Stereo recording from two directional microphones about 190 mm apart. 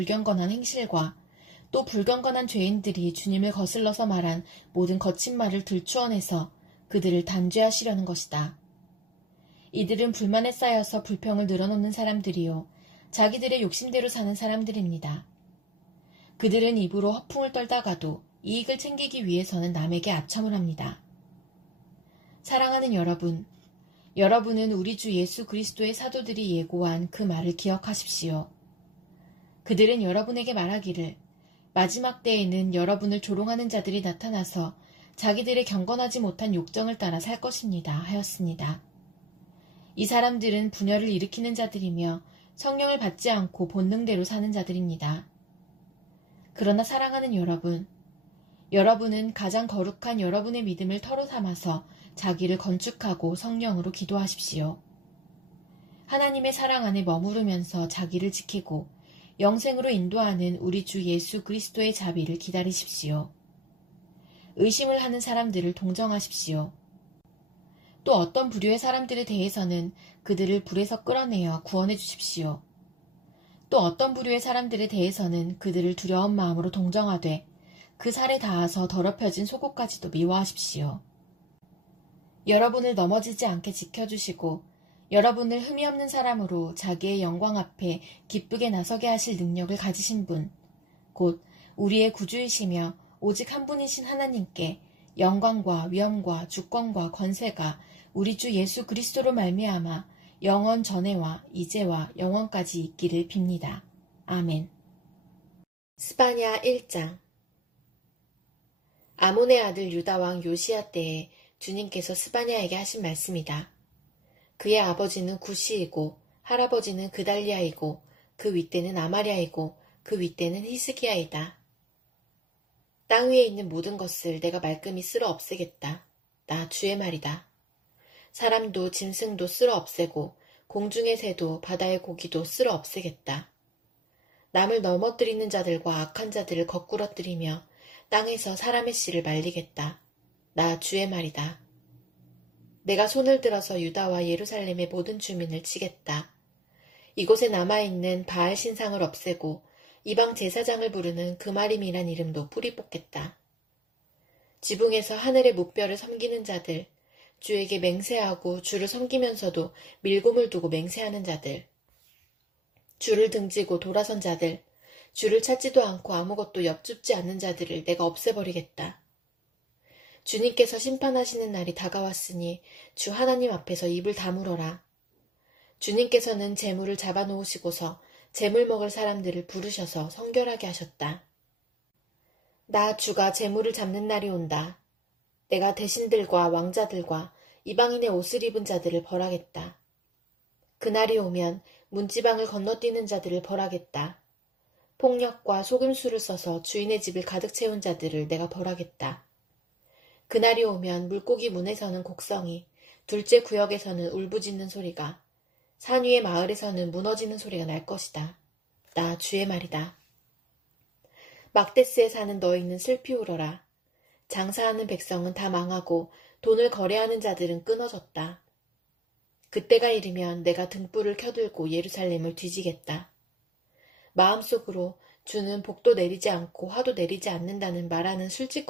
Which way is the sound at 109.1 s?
40° left (ahead or behind).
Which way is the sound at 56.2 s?
35° left (ahead or behind).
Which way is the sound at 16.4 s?
35° left (ahead or behind).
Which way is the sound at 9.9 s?
35° left (ahead or behind).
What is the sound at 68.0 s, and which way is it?
A woman's voice, 35° left (ahead or behind).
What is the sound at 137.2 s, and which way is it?
A woman's voice, 40° left (ahead or behind).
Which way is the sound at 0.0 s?
40° left (ahead or behind).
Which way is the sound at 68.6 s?
35° left (ahead or behind).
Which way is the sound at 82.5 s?
40° left (ahead or behind).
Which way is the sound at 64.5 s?
35° left (ahead or behind).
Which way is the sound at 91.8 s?
35° left (ahead or behind).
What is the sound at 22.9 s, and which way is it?
Speech, 35° left (ahead or behind).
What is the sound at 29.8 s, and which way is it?
Speech, 35° left (ahead or behind).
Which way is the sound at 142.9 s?
40° left (ahead or behind).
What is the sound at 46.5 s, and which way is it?
A woman's voice, 35° left (ahead or behind).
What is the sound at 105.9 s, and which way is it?
A woman's voice, 40° left (ahead or behind).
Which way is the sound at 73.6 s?
35° left (ahead or behind).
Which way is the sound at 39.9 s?
35° left (ahead or behind).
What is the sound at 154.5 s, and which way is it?
A woman's voice, 40° left (ahead or behind).